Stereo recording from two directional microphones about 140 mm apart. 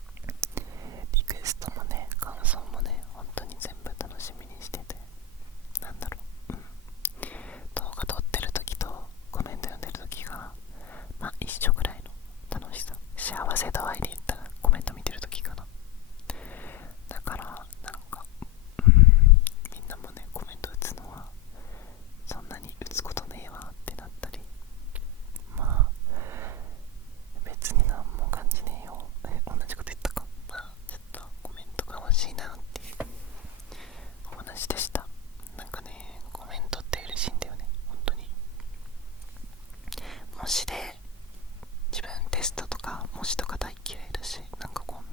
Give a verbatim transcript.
リクエストもね感想もね本当に全部楽しみにしてて、なんだろう、うん、動画撮ってる時とコメント読んでる時がまあ一緒ぐらいの楽しさ、幸せ度合いで言ったらコメント見てる時かな。だからなんか、うん、みんなもねコメント打つのはそんなに打つことねえわってなったり、まあ別に何も感じねえよ、え同じこと言ったか、まあちょっとコメントが欲しいなっていうお話でした。なんかねコメントって嬉しいんだよね本当に。模試で自分テストとか模試とか大嫌いだし、なんかこう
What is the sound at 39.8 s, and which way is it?
Whispering, centre (ahead or behind).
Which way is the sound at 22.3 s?
20° left (ahead or behind).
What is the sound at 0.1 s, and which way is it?
Whispering, 20° right (ahead or behind).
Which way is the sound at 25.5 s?
15° right (ahead or behind).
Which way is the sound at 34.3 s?
15° left (ahead or behind).